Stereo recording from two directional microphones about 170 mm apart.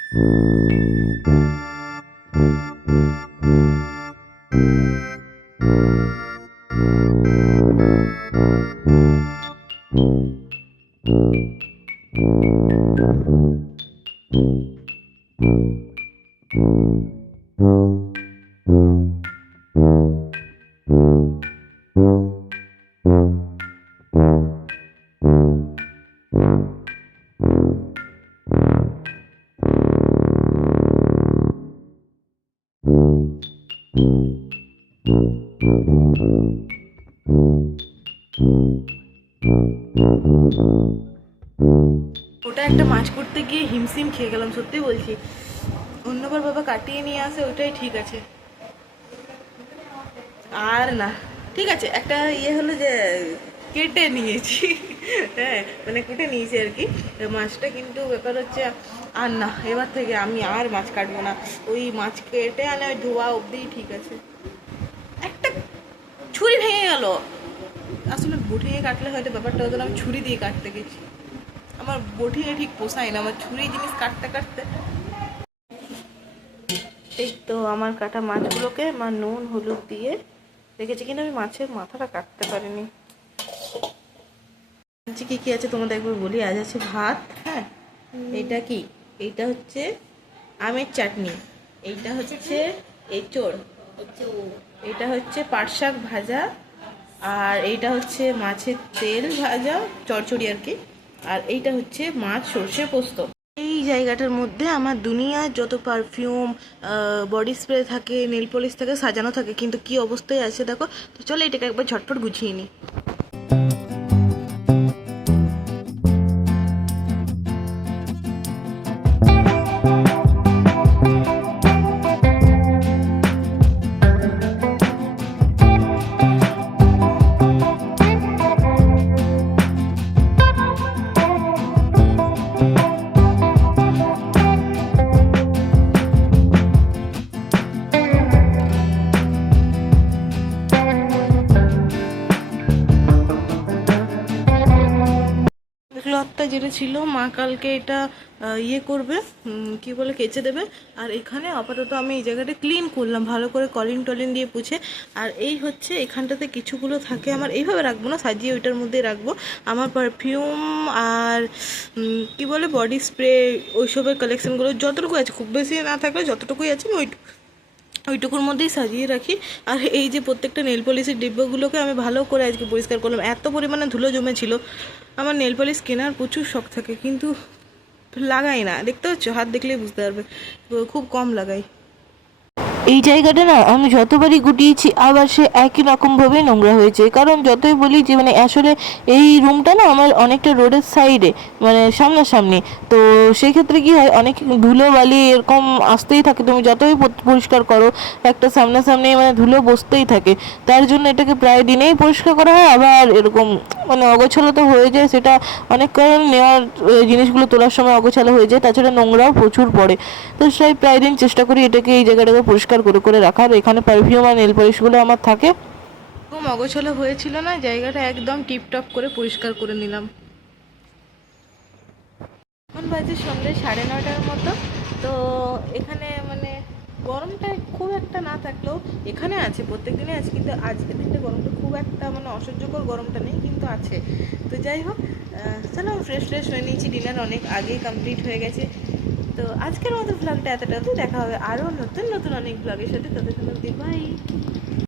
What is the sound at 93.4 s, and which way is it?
A woman's voice, 5° right (ahead or behind).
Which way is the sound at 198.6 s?
35° right (ahead or behind).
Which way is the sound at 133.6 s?
Centre (ahead or behind).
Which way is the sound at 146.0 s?
5° right (ahead or behind).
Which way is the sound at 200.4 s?
50° right (ahead or behind).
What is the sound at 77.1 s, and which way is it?
Speech, centre (ahead or behind).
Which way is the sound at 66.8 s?
Centre (ahead or behind).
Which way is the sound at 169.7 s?
Centre (ahead or behind).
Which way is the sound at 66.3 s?
5° left (ahead or behind).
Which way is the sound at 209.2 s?
50° right (ahead or behind).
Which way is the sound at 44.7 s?
5° left (ahead or behind).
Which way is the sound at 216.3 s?
Centre (ahead or behind).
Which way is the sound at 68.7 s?
5° left (ahead or behind).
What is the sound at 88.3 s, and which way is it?
Speech, centre (ahead or behind).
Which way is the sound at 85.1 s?
Centre (ahead or behind).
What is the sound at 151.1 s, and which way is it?
A woman's voice, 10° right (ahead or behind).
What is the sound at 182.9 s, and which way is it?
Speech, 50° right (ahead or behind).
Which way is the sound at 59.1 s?
5° left (ahead or behind).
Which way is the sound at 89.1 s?
Centre (ahead or behind).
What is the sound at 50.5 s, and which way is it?
A woman's voice, 5° left (ahead or behind).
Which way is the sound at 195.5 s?
35° right (ahead or behind).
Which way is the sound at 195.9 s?
50° right (ahead or behind).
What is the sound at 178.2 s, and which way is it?
Speech, 5° left (ahead or behind).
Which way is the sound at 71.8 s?
Centre (ahead or behind).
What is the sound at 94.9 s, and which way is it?
A woman's voice, 5° right (ahead or behind).